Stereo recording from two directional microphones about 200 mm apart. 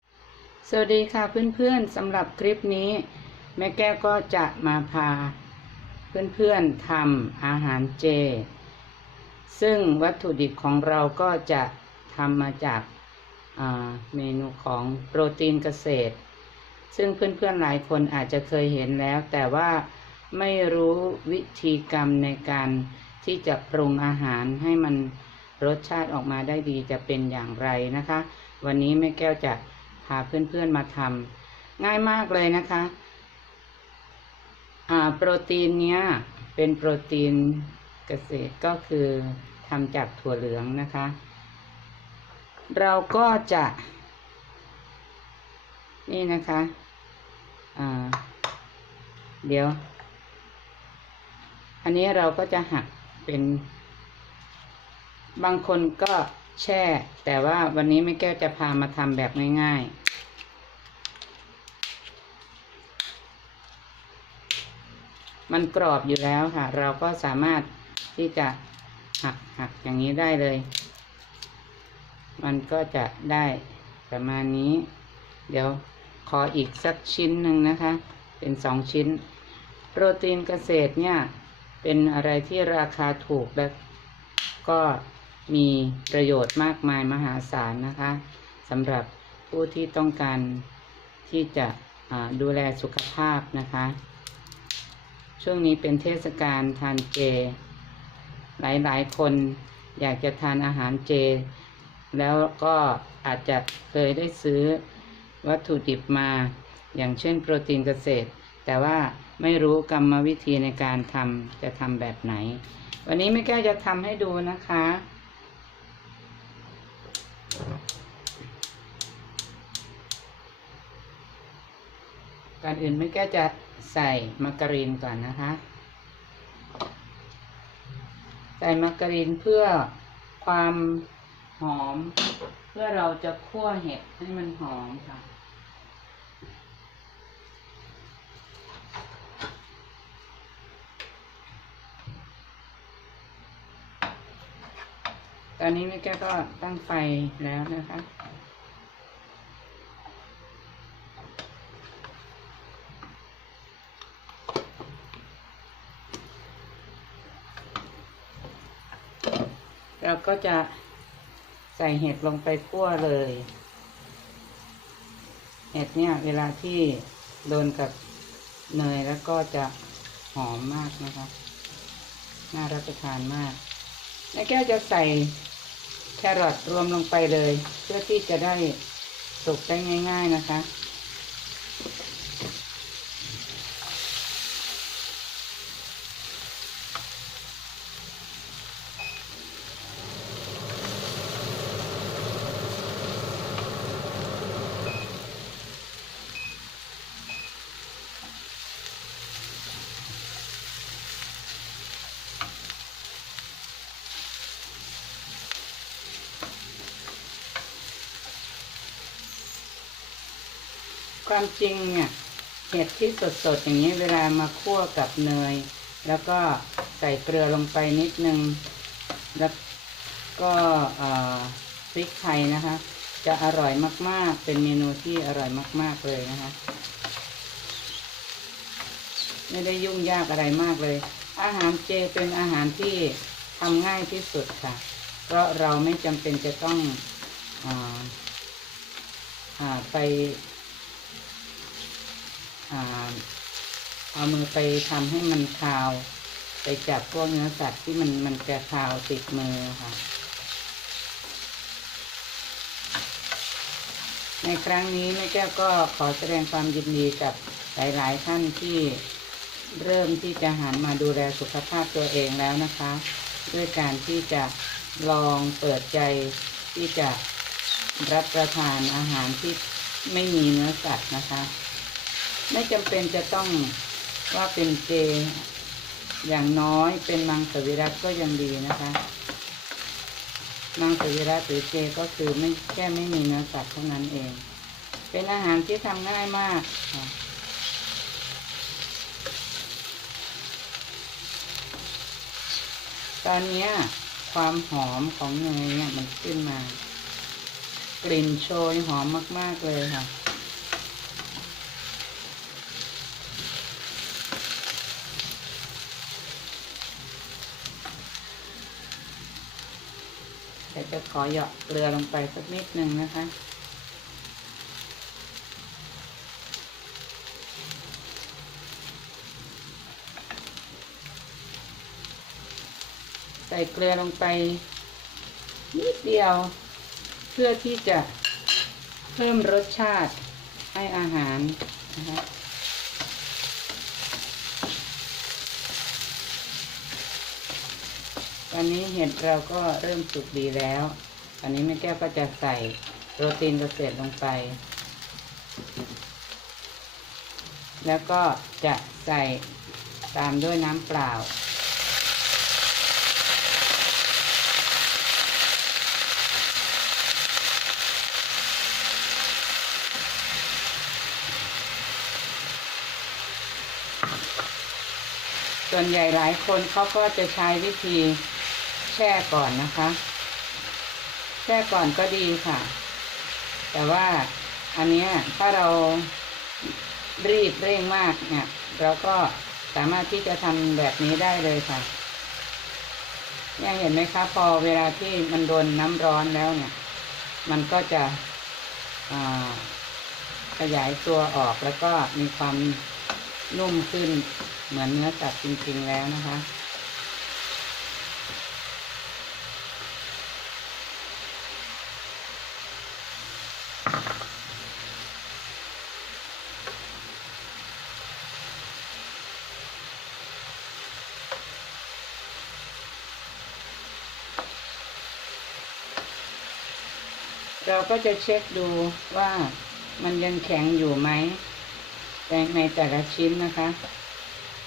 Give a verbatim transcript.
สวัสดีค่ะเพื่อนๆสำหรับคลิปนี้แม่แก้วก็จะมาพาเพื่อนๆทำอาหารเจซึ่งวัตถุดิบของเราก็จะทำมาจากเมนูของโปรตีนเกษตรซึ่งเพื่อนๆหลายคนอาจจะเคยเห็นแล้วแต่ว่าไม่รู้วิธีกรรมในการที่จะปรุงอาหารให้มันรสชาติออกมาได้ดีจะเป็นอย่างไรนะคะวันนี้แม่แก้วจะพาเพื่อนๆมาทำง่ายมากเลยนะคะอ่าโปรตีนเนี้ยเป็นโปรตีนเกษตรก็คือทำจากถั่วเหลืองนะคะเราก็จะนี่นะคะอ่าเดี๋ยวอันนี้เราก็จะหักเป็นบางคนก็แช่แต่ว่าวันนี้แม่แก้วจะพามาทำแบบง่ายๆมันกรอบอยู่แล้วค่ะเราก็สามารถที่จะหักหักอย่างนี้ได้เลยมันก็จะได้ประมาณนี้เดี๋ยวขออีกสักชิ้นหนึ่งนะคะเป็นสองชิ้นโปรตีนเกษตรเนี่ยเป็นอะไรที่ราคาถูกและก็มีประโยชน์มากมายมหาศาลนะคะสำหรับผู้ที่ต้องการที่จะดูแลสุขภาพนะคะช่วงนี้เป็นเทศกาลทานเจหลายๆคนอยากจะทานอาหารเจแล้วก็อาจจะเคยได้ซื้อวัตถุดิบมาอย่างเช่นโปรตีนเกษตรแต่ว่าไม่รู้กรรมวิธีในการทำจะทำแบบไหนวันนี้แม่แก้วจะทำให้ดูนะคะก่อนอื่นแม่แก้วจะใส่มาการีนก่อนนะคะใส่มาการีนเพื่อความหอมเพื่อเราจะคั่วเห็ดให้มันหอมค่ะตอนนี้แม่แก้วก็ตั้งไฟแล้วนะคะเราก็จะใส่เห็ดลงไปคั่วเลยเห็ดเนี่ยเวลาที่โดนกับเนยแล้วก็จะหอมมากนะคะน่ารับประทานมากแม่แก้วจะใส่แครอทรวมลงไปเลยเพื่อที่จะได้สุกได้ง่ายๆนะคะความจริงเนี่ยเห็ดที่สดๆอย่างนี้เวลามาคั่วกับเนยแล้วก็ใส่เกลือลงไปนิดนึงแล้ว ก็พริกไทยนะคะจะอร่อยมากๆเป็นเมนูที่อร่อยมากๆเลยนะคะไม่ได้ยุ่งยากอะไรมากเลยอาหารเจเป็นอาหารที่ทำง่ายที่สุดค่ะเพราะเราไม่จำเป็นจะต้องอ่าอ่าไปอ่าเอามือไปทำให้มันคาวไปจับพวกเนื้อสัตว์ที่มันมันจะคาวติดมือค่ะในครั้งนี้แม่แก้วก็ขอแสดงความยินดีกับหลายๆท่านที่เริ่มที่จะหันมาดูแลสุขภาพตัวเองแล้วนะคะด้วยการที่จะลองเปิดใจที่จะรับประทานอาหารที่ไม่มีเนื้อสัตว์นะคะไม่จำเป็นจะต้องว่าเป็นเจอย่างน้อยเป็นมังสวิรัติก็ยังดีนะคะมังสวิรัติหรือเจก็คือไม่แค่ไม่มีเนื้อสัตว์เท่านั้นเองเป็นอาหารที่ทำง่ายมากค่ะตอนนี้ความหอมของเนยเนี่ยมันขึ้นมากลิ่นโชยหอมมากๆเลยค่ะแต่จะขอหยอดเกลือลงไปสักนิดนึงนะคะใส่เกลือลงไปนิดเดียวเพื่อที่จะเพิ่มรสชาติให้อาหารนะคะตอนนี้เห็ดเราก็เริ่มสุกดีแล้วตอนนี้แม่แก้วก็จะใส่โปรตีนเกษตรลงไปแล้วก็จะใส่ตามด้วยน้ำเปล่าส่วนใหญ่หลายคนเขาก็จะใช้วิธีแช่ก่อนนะคะแช่ก่อนก็ดีค่ะแต่ว่าอันนี้ถ้าเรารีบเร่งมากเนี่ยเราก็สามารถที่จะทำแบบนี้ได้เลยค่ะเนี่ยเห็นไหมคะพอเวลาที่มันโดนน้ำร้อนแล้วเนี่ยมันก็จะขยายตัวออกแล้วก็มีความนุ่มขึ้นเหมือนเนื้อสัตว์จริงๆแล้วนะคะเราก็จะเช็คดูว่ามันยังแข็งอยู่ไหมในแต่ละชิ้นนะคะ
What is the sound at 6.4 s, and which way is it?
A woman's voice, 20° left (ahead or behind).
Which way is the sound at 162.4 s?
20° left (ahead or behind).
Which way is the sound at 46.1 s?
20° left (ahead or behind).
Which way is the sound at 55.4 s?
20° left (ahead or behind).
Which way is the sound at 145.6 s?
25° left (ahead or behind).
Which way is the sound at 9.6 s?
15° left (ahead or behind).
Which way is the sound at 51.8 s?
20° left (ahead or behind).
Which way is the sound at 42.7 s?
15° left (ahead or behind).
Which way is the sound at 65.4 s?
20° left (ahead or behind).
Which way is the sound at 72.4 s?
20° left (ahead or behind).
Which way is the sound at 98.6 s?
20° left (ahead or behind).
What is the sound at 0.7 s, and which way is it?
A woman's voice, 15° left (ahead or behind).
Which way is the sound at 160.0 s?
30° left (ahead or behind).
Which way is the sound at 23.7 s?
20° left (ahead or behind).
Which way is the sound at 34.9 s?
20° left (ahead or behind).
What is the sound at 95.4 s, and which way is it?
Speech, 20° left (ahead or behind).